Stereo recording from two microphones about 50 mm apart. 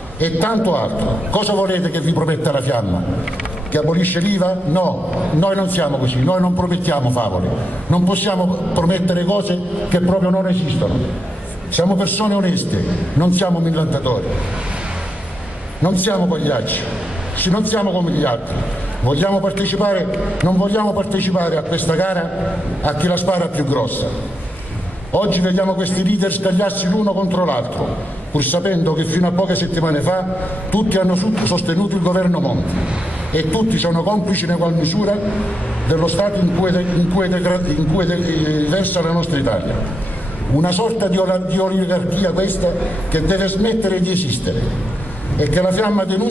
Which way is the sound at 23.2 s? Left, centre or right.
Left.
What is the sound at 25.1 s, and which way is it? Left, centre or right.
A man's voice, left.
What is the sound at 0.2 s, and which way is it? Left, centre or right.
A man's voice, left.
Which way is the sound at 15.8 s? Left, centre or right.
Left.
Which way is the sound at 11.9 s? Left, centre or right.
Left.